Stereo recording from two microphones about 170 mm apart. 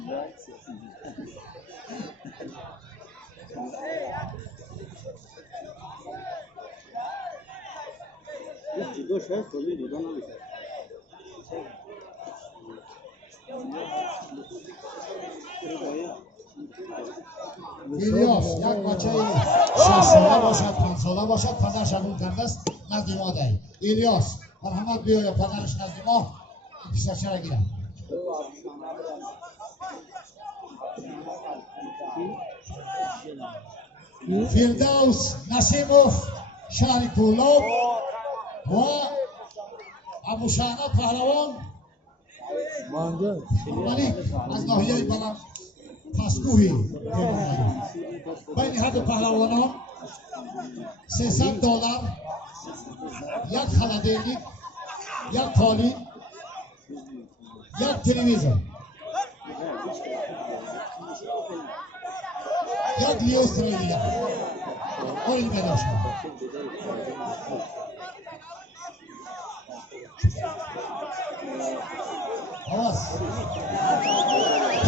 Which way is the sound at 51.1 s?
55° left (ahead or behind).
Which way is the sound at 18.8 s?
55° left (ahead or behind).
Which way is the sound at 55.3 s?
50° left (ahead or behind).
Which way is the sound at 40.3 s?
55° left (ahead or behind).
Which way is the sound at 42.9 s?
20° right (ahead or behind).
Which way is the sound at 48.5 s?
55° left (ahead or behind).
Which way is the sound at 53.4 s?
55° left (ahead or behind).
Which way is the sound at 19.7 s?
45° left (ahead or behind).